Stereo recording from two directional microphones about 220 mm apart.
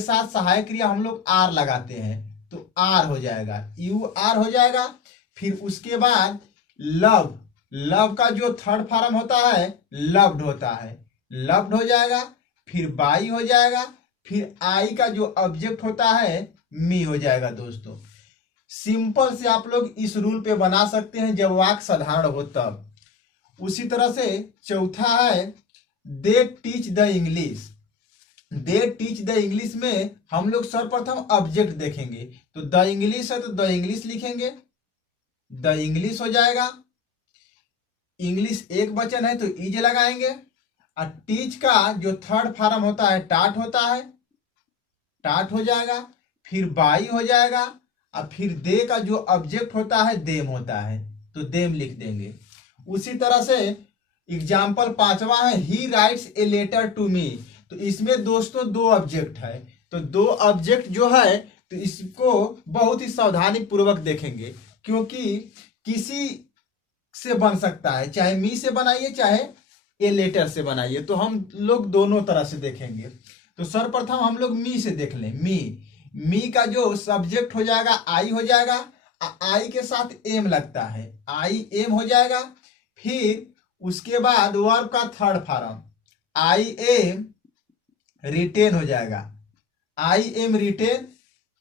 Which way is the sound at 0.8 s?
20° left (ahead or behind).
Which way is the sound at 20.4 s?
20° left (ahead or behind).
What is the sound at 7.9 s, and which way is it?
Speech, 20° left (ahead or behind).